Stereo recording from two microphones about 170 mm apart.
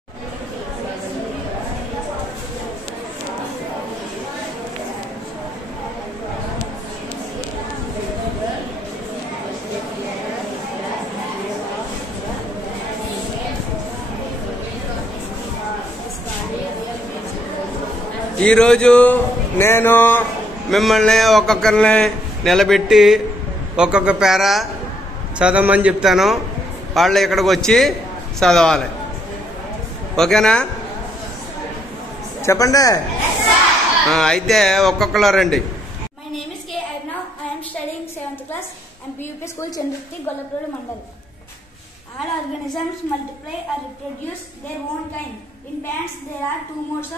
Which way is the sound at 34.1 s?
Centre (ahead or behind).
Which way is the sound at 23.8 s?
5° right (ahead or behind).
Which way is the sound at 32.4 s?
20° left (ahead or behind).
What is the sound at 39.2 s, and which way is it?
A woman's voice, 15° left (ahead or behind).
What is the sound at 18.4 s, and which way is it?
A man's voice, 5° left (ahead or behind).